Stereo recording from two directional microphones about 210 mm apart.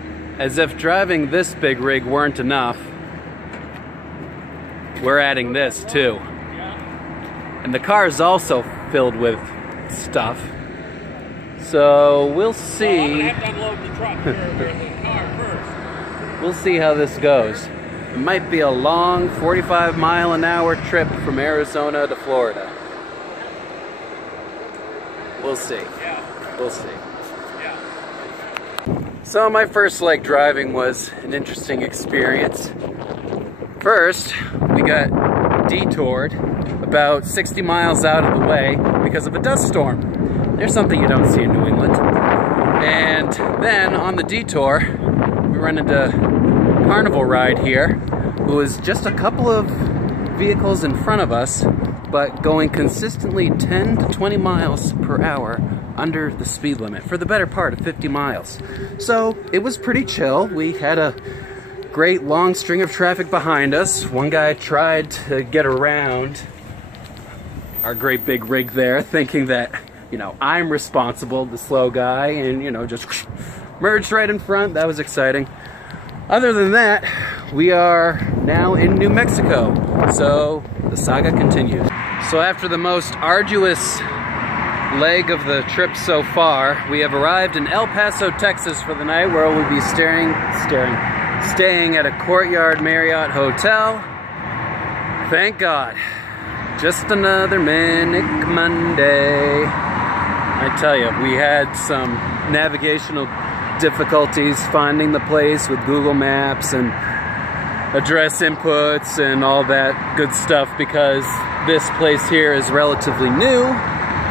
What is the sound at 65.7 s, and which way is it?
Speech, 20° left (ahead or behind).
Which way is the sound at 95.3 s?
15° right (ahead or behind).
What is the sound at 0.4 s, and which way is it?
Speech, 5° right (ahead or behind).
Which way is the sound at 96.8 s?
15° right (ahead or behind).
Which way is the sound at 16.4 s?
5° right (ahead or behind).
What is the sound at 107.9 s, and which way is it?
Speech, 5° right (ahead or behind).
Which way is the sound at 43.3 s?
Centre (ahead or behind).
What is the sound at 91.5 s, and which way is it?
Speech, 15° right (ahead or behind).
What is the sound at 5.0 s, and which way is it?
Speech, 5° right (ahead or behind).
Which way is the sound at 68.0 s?
5° right (ahead or behind).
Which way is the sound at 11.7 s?
Centre (ahead or behind).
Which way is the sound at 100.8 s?
5° right (ahead or behind).